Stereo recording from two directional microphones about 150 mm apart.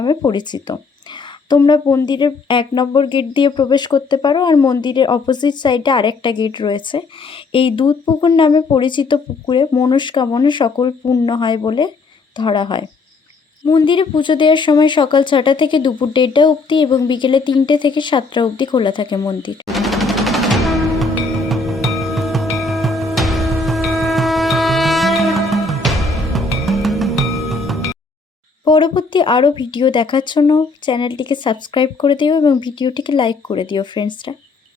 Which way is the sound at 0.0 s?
30° left (ahead or behind).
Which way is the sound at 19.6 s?
Centre (ahead or behind).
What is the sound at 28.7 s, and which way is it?
Speech, 35° left (ahead or behind).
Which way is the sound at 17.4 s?
30° left (ahead or behind).